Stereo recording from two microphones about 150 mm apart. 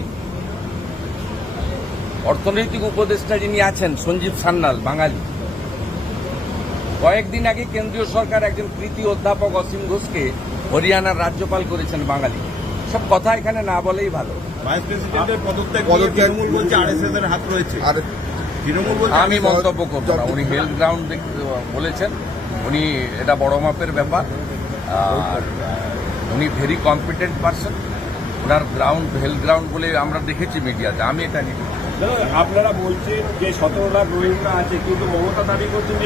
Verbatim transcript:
অর্থনৈতিক উপদেষ্টা যিনি আছেন সঞ্জীব সান্যাল বাঙালি, কয়েকদিন আগে কেন্দ্রীয় সরকার একজন কৃতি অধ্যাপক অসীম ঘোষকে হরিয়ানার রাজ্যপাল করেছেন বাঙালি। সব কথা এখানে না বলেই ভালো। ভাইস প্রেসিডেন্টের পদত্যাগ তৃণমূল বলছে আরএসএস এর হাত রয়েছে। তৃণমূল বলছে আমি মন্তব্য করব না, উনি হেলথ গ্রাউন্ড বলেছেন, উনি এটা বড় মাপের ব্যাপার। আর উনি ভেরি কম্পিটেন্ট পারসন, ওনার গ্রাউন্ড হেলথ গ্রাউন্ড বলে আমরা দেখেছি মিডিয়াতে, আমি এটা নিয়ে। আপনারা বলছেন যে সতেরো লাখ রোহিঙ্গা আছে, কিন্তু মমতা দাবি করছেন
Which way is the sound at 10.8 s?
10° left (ahead or behind).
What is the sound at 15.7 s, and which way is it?
Speech, 50° right (ahead or behind).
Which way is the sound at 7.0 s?
Centre (ahead or behind).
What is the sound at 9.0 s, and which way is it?
Speech, 5° right (ahead or behind).